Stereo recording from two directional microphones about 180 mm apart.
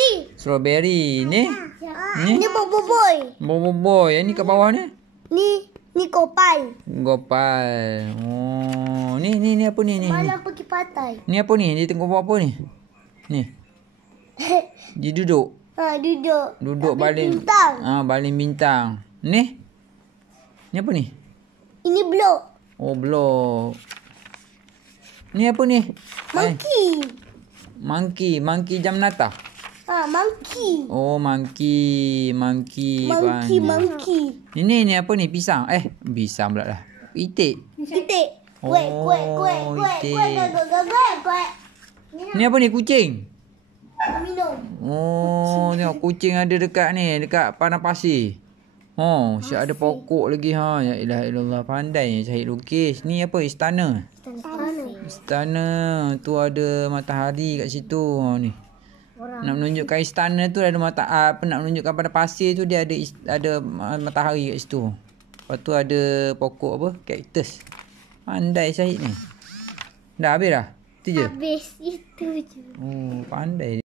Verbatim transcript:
Strawberry. Ni? Ni? Ni boboiboy. Boboiboy. Yang ni kat bawah ni? Ni. Ni gopal. Gopal. Oh, ni ni ni apa ni ni? Malam pergi pantai. Ni apa ni? Dia tengok buat apa ni? Ni. Dia duduk. Ha, duduk. Duduk baling bintang. Ah, ha, baling bintang. Ni? Ni apa ni? Ini blok. Oh, blok. Ni apa ni? Monkey. Ay. Monkey, monkey jam nata. Ah, monkey. Oh, monkey, monkey. Monkey, monkey. Ini ni apa ni? Pisang. Eh, pisang pula lah. Itik. Itik. Kuek, kuek, kuek, kuek, kuek, kuek, kuek. Ni apa ni? Kucing. Minum. Oh, tengok kucing ada dekat ni, dekat padang pasir. Oh, siap ada pokok lagi ha. Ya ilah ilallah, pandai Syahid lukis. Ni apa? Istana. Istana. Istana. Tu ada matahari kat situ. Ha ni. Orang. Nak menunjukkan istana tu ada mata apa nak menunjukkan pada pasir tu dia ada ada matahari kat situ. Lepas tu ada pokok apa? Kaktus. Pandai Syahid ni. Dah habis dah? Itu je? Habis itu je. Oh, pandai.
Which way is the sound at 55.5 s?
35° right (ahead or behind).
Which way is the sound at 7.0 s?
30° right (ahead or behind).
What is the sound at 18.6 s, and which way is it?
A child's voice, 35° right (ahead or behind).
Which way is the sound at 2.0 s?
Centre (ahead or behind).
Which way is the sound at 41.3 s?
5° left (ahead or behind).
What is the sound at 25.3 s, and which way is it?
Speech, 30° right (ahead or behind).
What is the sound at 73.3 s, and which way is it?
Speech, 35° right (ahead or behind).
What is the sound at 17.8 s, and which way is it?
Speech, 30° right (ahead or behind).